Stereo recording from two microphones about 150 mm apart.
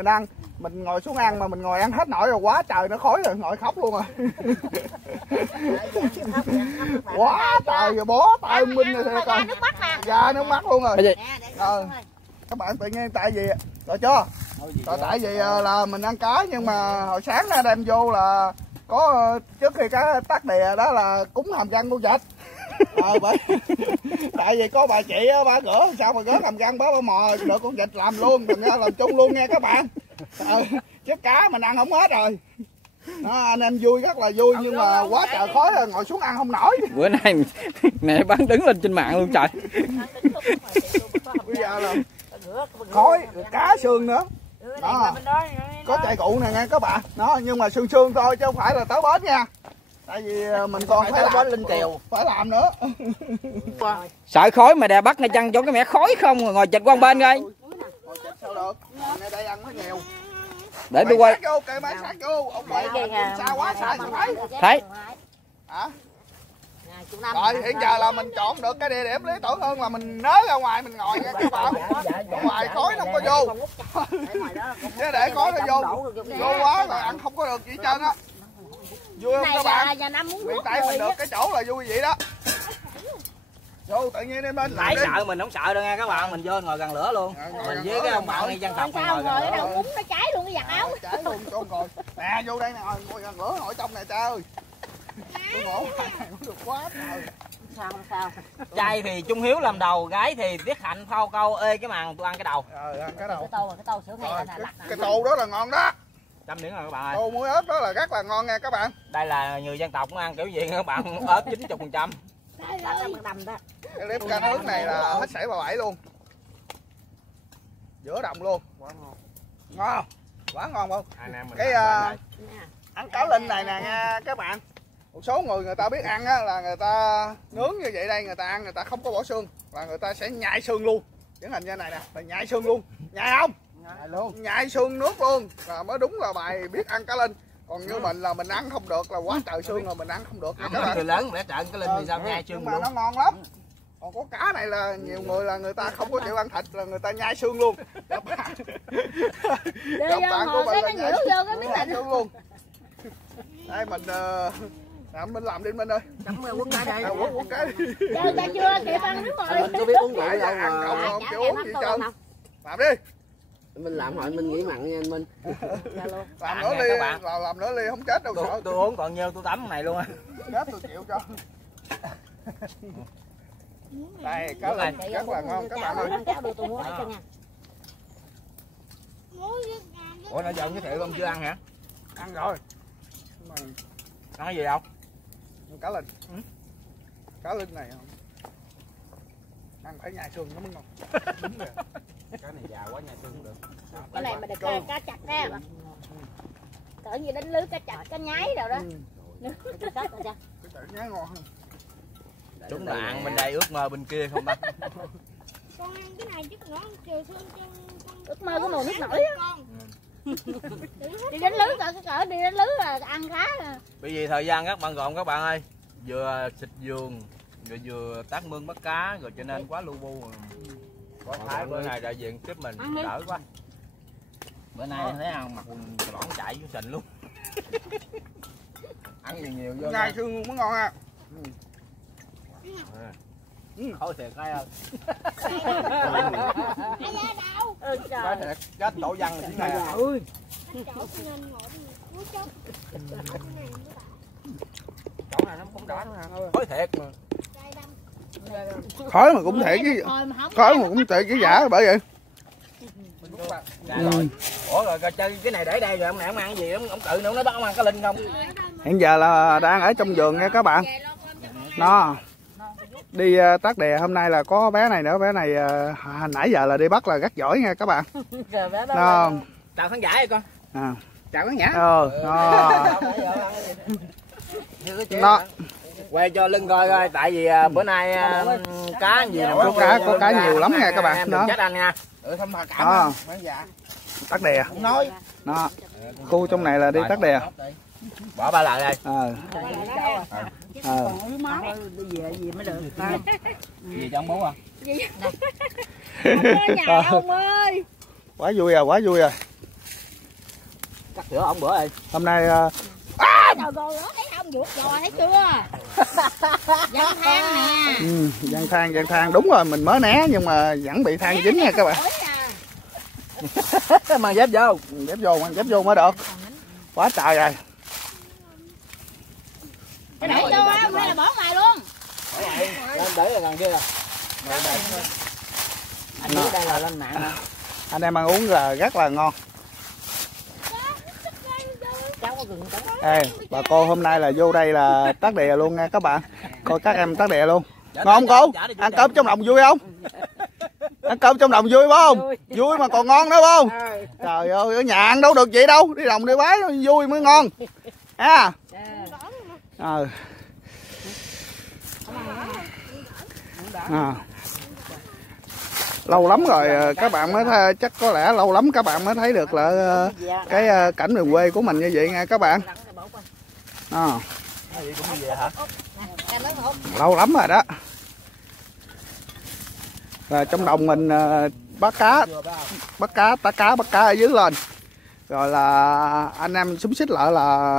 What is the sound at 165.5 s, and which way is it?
Speech, centre (ahead or behind).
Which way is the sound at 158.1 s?
15° left (ahead or behind).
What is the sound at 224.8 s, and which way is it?
Speech, centre (ahead or behind).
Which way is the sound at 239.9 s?
25° left (ahead or behind).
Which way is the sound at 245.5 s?
15° right (ahead or behind).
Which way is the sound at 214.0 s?
5° left (ahead or behind).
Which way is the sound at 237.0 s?
40° right (ahead or behind).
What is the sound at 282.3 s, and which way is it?
Speech, 30° left (ahead or behind).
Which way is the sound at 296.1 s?
Centre (ahead or behind).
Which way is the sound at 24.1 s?
45° right (ahead or behind).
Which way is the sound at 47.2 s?
25° right (ahead or behind).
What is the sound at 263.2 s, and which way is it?
Speech, 10° left (ahead or behind).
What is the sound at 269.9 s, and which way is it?
Speech, 90° right.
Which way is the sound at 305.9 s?
15° right (ahead or behind).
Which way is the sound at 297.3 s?
55° right (ahead or behind).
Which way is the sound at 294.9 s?
70° right (ahead or behind).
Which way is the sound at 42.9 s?
20° right (ahead or behind).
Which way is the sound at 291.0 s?
25° left (ahead or behind).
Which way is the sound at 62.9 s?
15° left (ahead or behind).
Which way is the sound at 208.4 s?
15° left (ahead or behind).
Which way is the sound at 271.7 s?
10° left (ahead or behind).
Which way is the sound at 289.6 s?
40° right (ahead or behind).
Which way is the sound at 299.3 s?
90° right.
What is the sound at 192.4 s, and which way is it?
Speech, 25° right (ahead or behind).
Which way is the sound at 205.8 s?
35° right (ahead or behind).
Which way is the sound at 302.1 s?
15° left (ahead or behind).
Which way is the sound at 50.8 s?
30° right (ahead or behind).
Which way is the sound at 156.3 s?
15° right (ahead or behind).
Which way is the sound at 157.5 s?
Centre (ahead or behind).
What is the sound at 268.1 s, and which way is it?
Speech, 20° right (ahead or behind).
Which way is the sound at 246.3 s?
20° left (ahead or behind).